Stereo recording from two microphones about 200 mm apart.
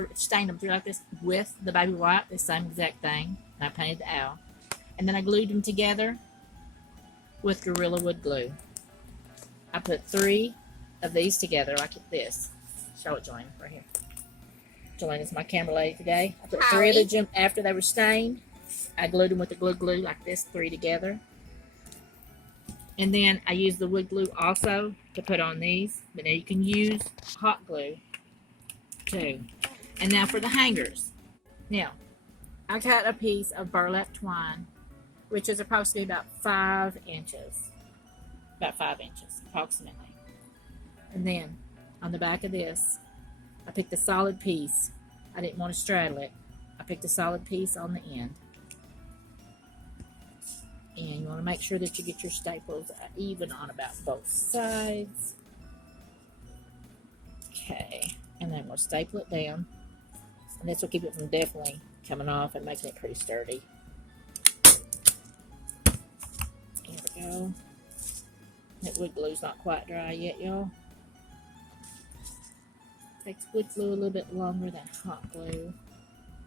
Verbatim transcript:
stained them through like this with the baby white, the same exact thing. And I painted the owl. And then I glued them together with Gorilla Wood glue. I put three of these together like this. Show it, Joanne, right here. Joanne is my camera lady today. I put three of them after they were stained. I glued them with the glue glue like this, three together. And then I used the wood glue also to put on these. But now you can use hot glue too. And now for the hangers. Now, I cut a piece of burlap twine, which is approximately about five inches. About five inches, approximately. And then, on the back of this, I picked a solid piece. I didn't want to straddle it. I picked a solid piece on the end. And you want to make sure that you get your staples even on about both sides. Okay. And then we'll staple it down. And this will keep it from definitely coming off and making it pretty sturdy. There we go. That wood glue's not quite dry yet, y'all. Takes wood glue a little bit longer than hot glue.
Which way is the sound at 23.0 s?
35° left (ahead or behind).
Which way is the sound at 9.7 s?
10° left (ahead or behind).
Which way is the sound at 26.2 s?
Centre (ahead or behind).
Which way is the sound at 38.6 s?
40° right (ahead or behind).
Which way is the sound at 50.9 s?
20° right (ahead or behind).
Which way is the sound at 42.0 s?
25° right (ahead or behind).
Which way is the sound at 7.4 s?
35° left (ahead or behind).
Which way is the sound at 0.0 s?
35° left (ahead or behind).